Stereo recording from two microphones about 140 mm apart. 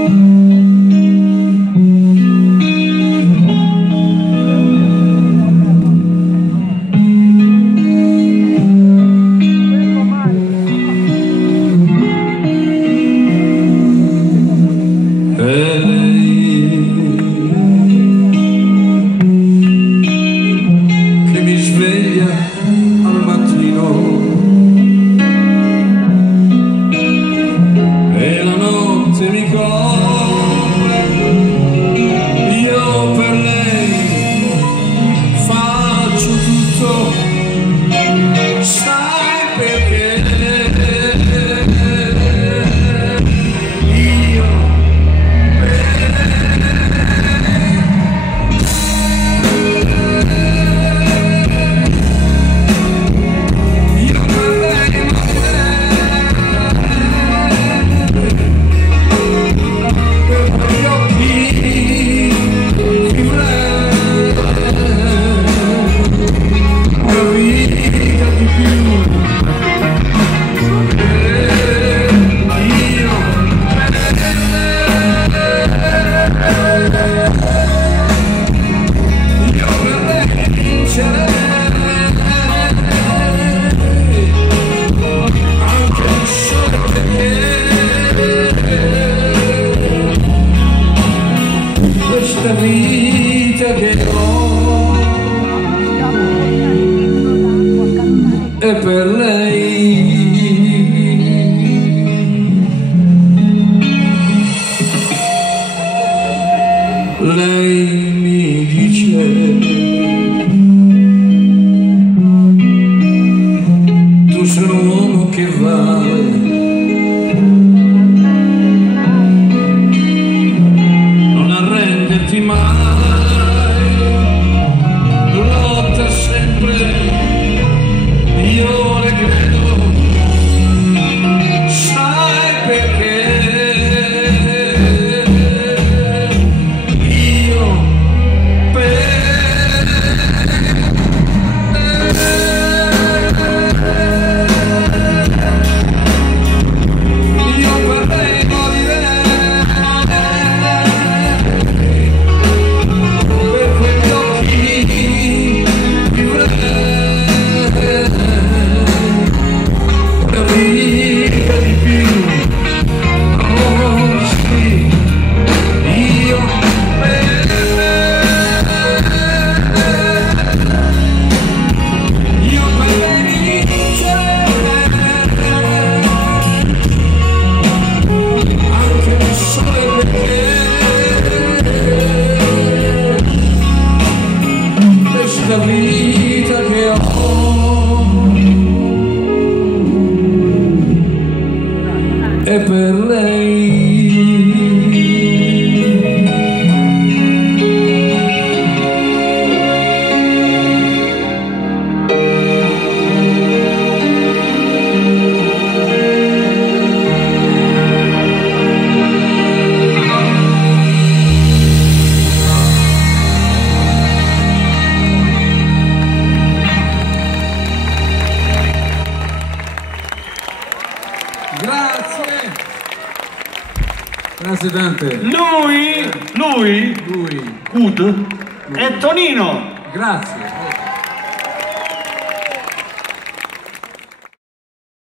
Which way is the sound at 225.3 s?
15° right (ahead or behind).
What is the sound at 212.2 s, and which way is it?
Music, 15° right (ahead or behind).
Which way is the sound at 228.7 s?
5° right (ahead or behind).